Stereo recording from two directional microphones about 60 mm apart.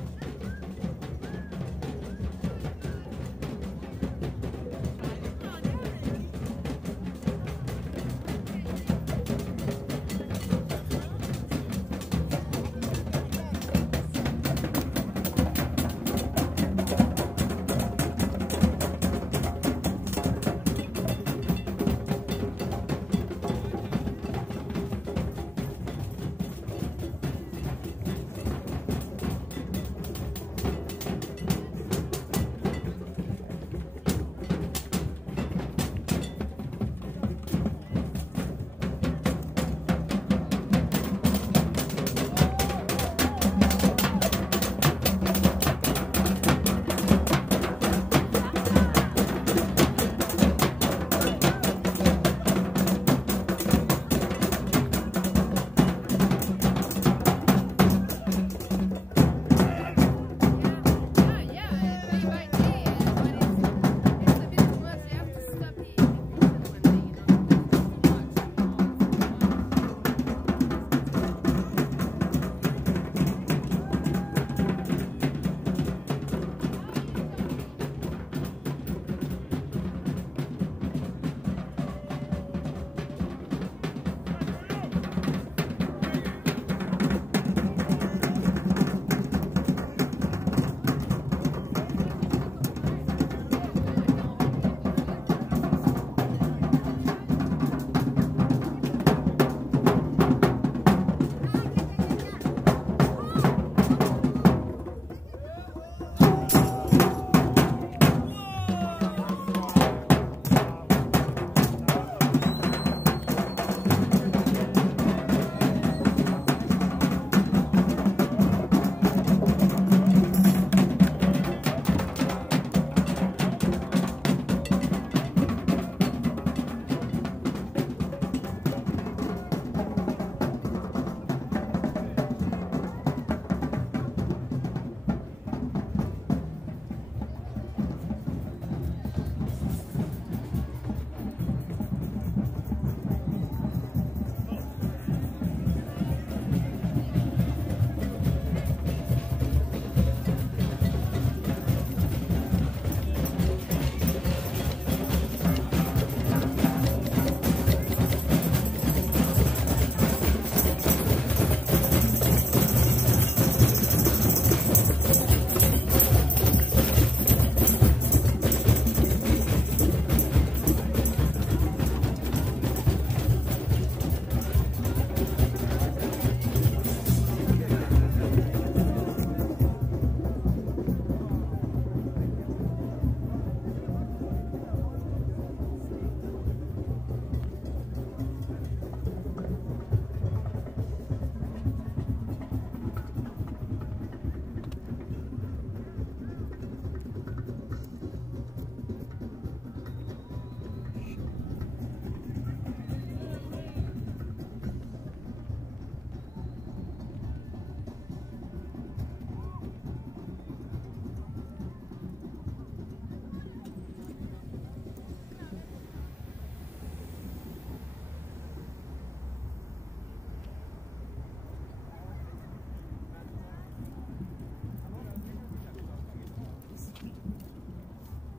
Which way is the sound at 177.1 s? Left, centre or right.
Centre.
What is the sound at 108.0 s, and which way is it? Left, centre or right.
Music, left.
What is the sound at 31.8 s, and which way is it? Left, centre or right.
Music, centre.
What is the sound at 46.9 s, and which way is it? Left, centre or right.
Drum, left.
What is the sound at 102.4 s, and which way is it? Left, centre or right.
Music, centre.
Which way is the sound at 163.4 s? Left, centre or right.
Left.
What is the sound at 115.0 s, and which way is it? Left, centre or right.
Music, left.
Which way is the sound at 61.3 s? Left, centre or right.
Right.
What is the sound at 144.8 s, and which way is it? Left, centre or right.
Music, left.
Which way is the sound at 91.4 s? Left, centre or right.
Right.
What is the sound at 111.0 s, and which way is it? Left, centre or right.
Music, left.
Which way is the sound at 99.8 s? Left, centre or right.
Right.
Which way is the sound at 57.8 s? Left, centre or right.
Left.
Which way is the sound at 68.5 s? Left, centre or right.
Left.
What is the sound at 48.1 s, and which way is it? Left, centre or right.
Music, centre.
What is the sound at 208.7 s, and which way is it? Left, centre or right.
Music, right.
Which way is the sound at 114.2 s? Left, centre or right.
Left.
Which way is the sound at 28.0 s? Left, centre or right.
Left.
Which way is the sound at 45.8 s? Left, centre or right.
Centre.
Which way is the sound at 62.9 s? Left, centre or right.
Left.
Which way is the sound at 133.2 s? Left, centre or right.
Left.